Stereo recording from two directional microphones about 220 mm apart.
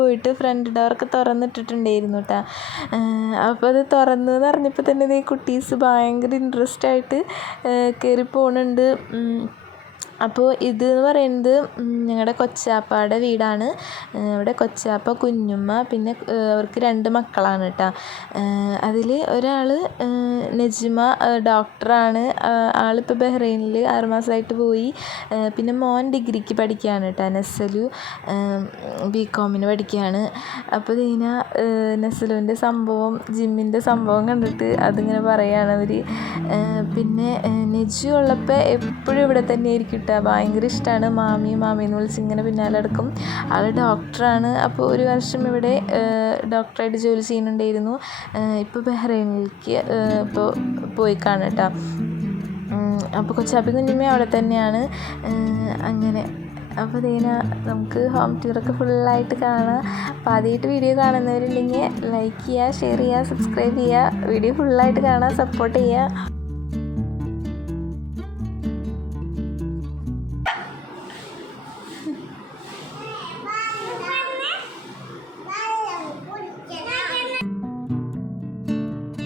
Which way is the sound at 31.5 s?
Centre (ahead or behind).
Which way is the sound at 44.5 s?
25° left (ahead or behind).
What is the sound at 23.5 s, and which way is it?
Speech, 25° left (ahead or behind).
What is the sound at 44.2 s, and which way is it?
Speech, centre (ahead or behind).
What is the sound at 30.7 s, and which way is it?
Speech, 25° left (ahead or behind).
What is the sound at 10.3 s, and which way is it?
Speech, 25° left (ahead or behind).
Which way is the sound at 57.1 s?
Centre (ahead or behind).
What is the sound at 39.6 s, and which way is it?
A woman's voice, 20° left (ahead or behind).